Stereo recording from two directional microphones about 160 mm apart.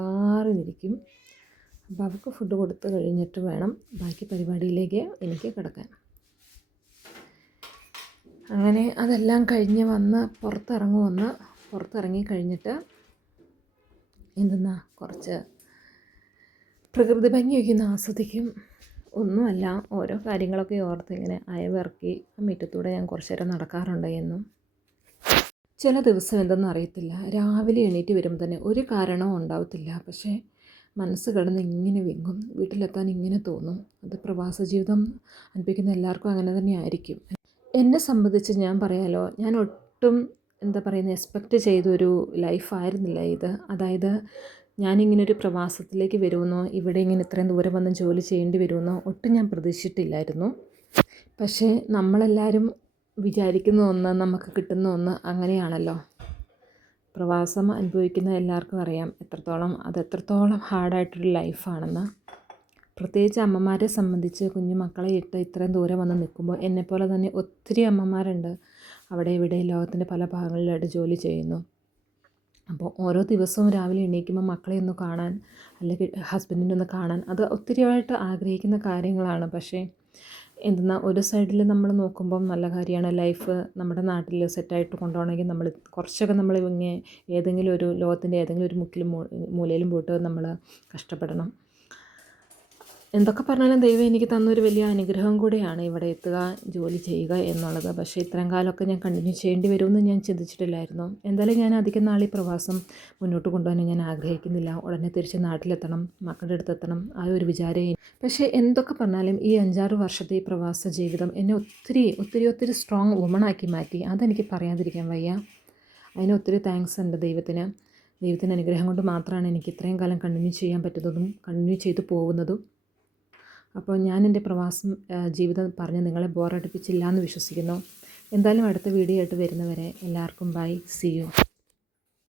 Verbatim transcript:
മാറിയിരിക്കും. അപ്പോൾ അവൾക്ക് ഫുഡ് കൊടുത്ത് കഴിഞ്ഞിട്ട് വേണം ബാക്കി പരിപാടിയിലേക്ക് എനിക്ക് കിടക്കാൻ. അങ്ങനെ അതെല്ലാം കഴിഞ്ഞ് വന്ന് പുറത്തിറങ്ങുമെന്ന് പുറത്തിറങ്ങി കഴിഞ്ഞിട്ട് എന്തെന്നാ കുറച്ച് പ്രകൃതി ഭംഗിയൊക്കെ ഒന്ന് ആസ്വദിക്കും. ഒന്നുമല്ല, ഓരോ കാര്യങ്ങളൊക്കെ ഓർത്ത് ഇങ്ങനെ അയവിറക്കി മുറ്റത്തൂടെ ഞാൻ കുറച്ച് നേരം നടക്കാറുണ്ട് എന്നും. ചില ദിവസം എന്തെന്ന് അറിയത്തില്ല, രാവിലെ എണീറ്റ് വരുമ്പോൾ തന്നെ ഒരു കാരണവും ഉണ്ടാവത്തില്ല, പക്ഷേ മനസ്സ് കിടന്ന് ഇങ്ങനെ വിങ്ങും, വീട്ടിലെത്താൻ ഇങ്ങനെ തോന്നും. അത് പ്രവാസ ജീവിതം അനുഭവിക്കുന്ന എല്ലാവർക്കും അങ്ങനെ തന്നെ ആയിരിക്കും. എന്നെ സംബന്ധിച്ച് ഞാൻ പറയാലോ, ഞാൻ ഒട്ടും എന്താ പറയുന്നത് എക്സ്പെക്റ്റ് ചെയ്തൊരു ലൈഫായിരുന്നില്ല ഇത്. അതായത് ഞാനിങ്ങനെ ഒരു പ്രവാസത്തിലേക്ക് വരുമെന്നോ ഇവിടെ ഇങ്ങനെ ഇത്രയും ദൂരം വന്ന് ജോലി ചെയ്യേണ്ടി വരുമെന്നോ ഒട്ടും ഞാൻ പ്രതീക്ഷിച്ചിട്ടില്ലായിരുന്നു. പക്ഷേ നമ്മളെല്ലാവരും വിചാരിക്കുന്ന ഒന്ന് നമുക്ക് കിട്ടുന്ന ഒന്ന് അങ്ങനെയാണല്ലോ. പ്രവാസം അനുഭവിക്കുന്ന എല്ലാവർക്കും അറിയാം എത്രത്തോളം അത് എത്രത്തോളം ഹാർഡായിട്ടൊരു ലൈഫാണെന്ന്. പ്രത്യേകിച്ച് അമ്മമാരെ സംബന്ധിച്ച് കുഞ്ഞു മക്കളെ ഇട്ട് ഇത്രയും ദൂരം വന്ന് നിൽക്കുമ്പോൾ എന്നെപ്പോലെ തന്നെ ഒത്തിരി അമ്മമാരുണ്ട് അവിടെ ഇവിടെ ലോകത്തിൻ്റെ പല ഭാഗങ്ങളിലായിട്ട് ജോലി ചെയ്യുന്നു. അപ്പോൾ ഓരോ ദിവസവും രാവിലെ എണീക്കുമ്പോൾ മക്കളെ ഒന്ന് കാണാൻ അല്ലെങ്കിൽ ഹസ്ബൻഡിനെ ഒന്ന് കാണാൻ അത് ഒത്തിരിയായിട്ട് ആഗ്രഹിക്കുന്ന കാര്യങ്ങളാണ്. പക്ഷേ എന്തെന്നാൽ ഒരു സൈഡിൽ നമ്മൾ നോക്കുമ്പം നല്ല കാര്യമാണ്, ലൈഫ് നമ്മുടെ നാട്ടിൽ സെറ്റായിട്ട് കൊണ്ടുപോകണമെങ്കിൽ നമ്മൾ കുറച്ചൊക്കെ നമ്മൾ ഇങ്ങനെ ഏതെങ്കിലും ഒരു ലോകത്തിൻ്റെ ഏതെങ്കിലും ഒരു മുക്കിലും മൂലയിലും പോയിട്ട് നമ്മൾ കഷ്ടപ്പെടണം. എന്തൊക്കെ പറഞ്ഞാലും ദൈവം എനിക്ക് തന്നൊരു വലിയ അനുഗ്രഹം കൂടെയാണ് ഇവിടെ എത്തുക, ജോലി ചെയ്യുക എന്നുള്ളത്. പക്ഷേ ഇത്രയും കാലമൊക്കെ ഞാൻ കണ്ടിന്യൂ ചെയ്യേണ്ടി വരുമെന്ന് ഞാൻ ചിന്തിച്ചിട്ടില്ലായിരുന്നു. എന്തായാലും ഞാൻ അധികം നാൾ ഈ പ്രവാസം മുന്നോട്ട് കൊണ്ടുപോകാൻ ഞാൻ ആഗ്രഹിക്കുന്നില്ല. ഉടനെ തിരിച്ച് നാട്ടിലെത്തണം, മക്കളുടെ അടുത്തെത്തണം, ആ ഒരു വിചാരം. പക്ഷേ എന്തൊക്കെ പറഞ്ഞാലും ഈ അഞ്ചാറ് വർഷത്തെ ഈ പ്രവാസ ജീവിതം എന്നെ ഒത്തിരി ഒത്തിരി ഒത്തിരി സ്ട്രോങ് വുമണാക്കി മാറ്റി. അതെനിക്ക് പറയാതിരിക്കാൻ വയ്യ. അതിന് ഒത്തിരി താങ്ക്സ് ഉണ്ട് ദൈവത്തിന്. ദൈവത്തിൻ്റെ അനുഗ്രഹം കൊണ്ട് മാത്രമാണ് എനിക്ക് ഇത്രയും കാലം കണ്ടിന്യൂ ചെയ്യാൻ പറ്റുന്നതും കണ്ടിന്യൂ ചെയ്തു പോകുന്നതും. അപ്പോൾ ഞാൻ എൻ്റെ പ്രവാസം ജീവിതം പറഞ്ഞ് നിങ്ങളെ ബോറടിപ്പിച്ചില്ല എന്ന് വിശ്വസിക്കുന്നു. എന്തായാലും അടുത്ത വീഡിയോ ആയിട്ട് വരുന്നവരെ എല്ലാവർക്കും ബൈ, സീ യു.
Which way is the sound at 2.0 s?
10° right (ahead or behind).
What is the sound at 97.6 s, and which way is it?
A woman's voice, 5° left (ahead or behind).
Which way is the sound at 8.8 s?
25° right (ahead or behind).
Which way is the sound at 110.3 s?
5° right (ahead or behind).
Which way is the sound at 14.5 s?
20° right (ahead or behind).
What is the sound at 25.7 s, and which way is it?
A woman's voice, 20° right (ahead or behind).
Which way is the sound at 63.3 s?
5° right (ahead or behind).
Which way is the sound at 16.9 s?
20° right (ahead or behind).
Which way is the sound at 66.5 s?
10° right (ahead or behind).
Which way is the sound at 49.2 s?
25° right (ahead or behind).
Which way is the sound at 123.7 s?
10° right (ahead or behind).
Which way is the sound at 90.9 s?
5° right (ahead or behind).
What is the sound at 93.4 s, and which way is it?
A woman's voice, 5° right (ahead or behind).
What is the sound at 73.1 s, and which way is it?
Speech, 5° right (ahead or behind).